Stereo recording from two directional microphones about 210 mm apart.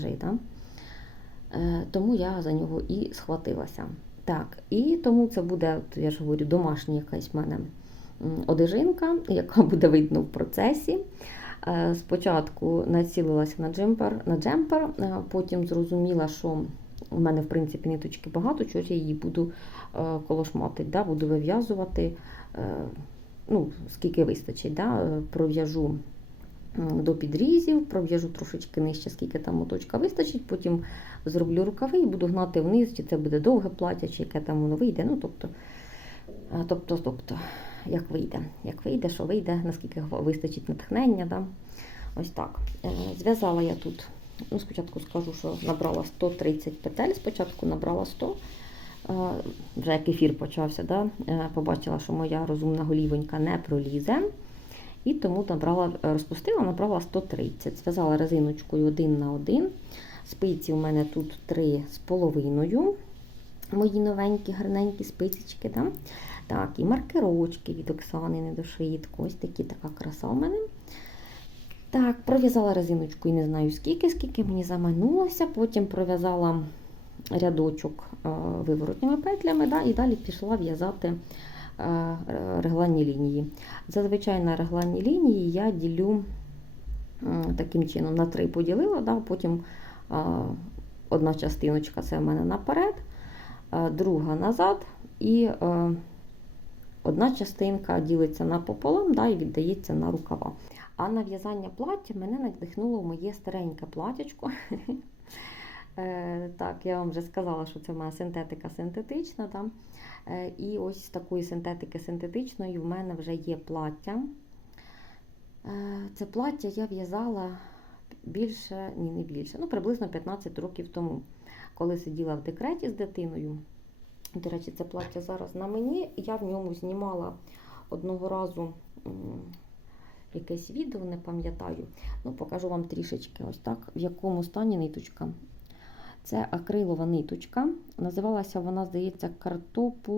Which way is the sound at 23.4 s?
10° left (ahead or behind).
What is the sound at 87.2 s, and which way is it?
A woman's voice, 15° left (ahead or behind).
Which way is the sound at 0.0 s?
15° left (ahead or behind).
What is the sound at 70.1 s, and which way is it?
A woman's voice, 15° left (ahead or behind).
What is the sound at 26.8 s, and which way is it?
Speech, 15° left (ahead or behind).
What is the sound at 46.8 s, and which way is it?
A woman's voice, 15° left (ahead or behind).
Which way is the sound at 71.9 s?
15° left (ahead or behind).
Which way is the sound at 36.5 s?
10° left (ahead or behind).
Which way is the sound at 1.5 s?
20° left (ahead or behind).